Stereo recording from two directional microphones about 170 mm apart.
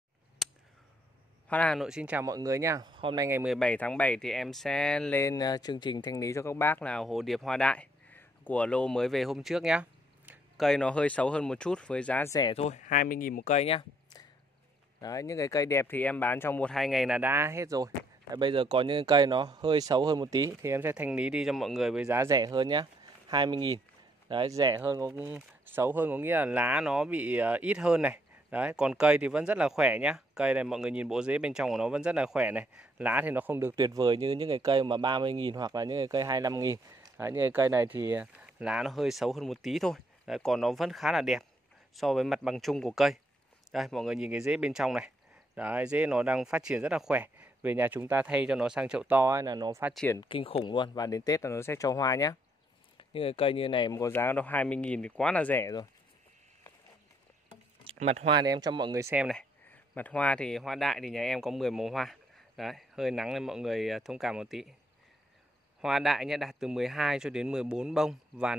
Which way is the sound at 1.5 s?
5° left (ahead or behind).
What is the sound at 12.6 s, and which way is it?
Speech, 45° left (ahead or behind).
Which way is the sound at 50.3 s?
35° left (ahead or behind).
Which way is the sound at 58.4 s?
25° right (ahead or behind).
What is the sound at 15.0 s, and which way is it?
Speech, 20° left (ahead or behind).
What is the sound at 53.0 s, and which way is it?
Speech, 30° left (ahead or behind).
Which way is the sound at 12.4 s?
30° left (ahead or behind).